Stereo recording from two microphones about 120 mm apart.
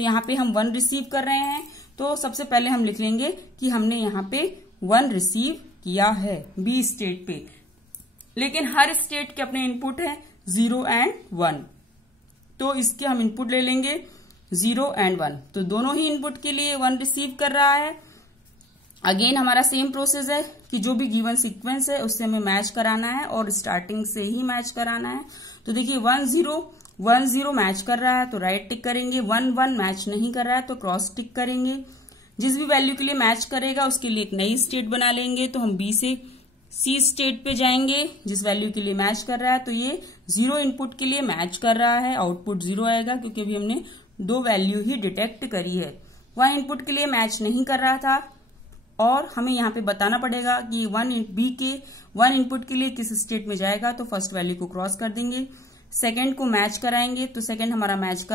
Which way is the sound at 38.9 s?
30° left (ahead or behind).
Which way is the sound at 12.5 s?
30° left (ahead or behind).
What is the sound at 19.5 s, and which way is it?
A woman's voice, 30° left (ahead or behind).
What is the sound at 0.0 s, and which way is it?
A woman's voice, 35° left (ahead or behind).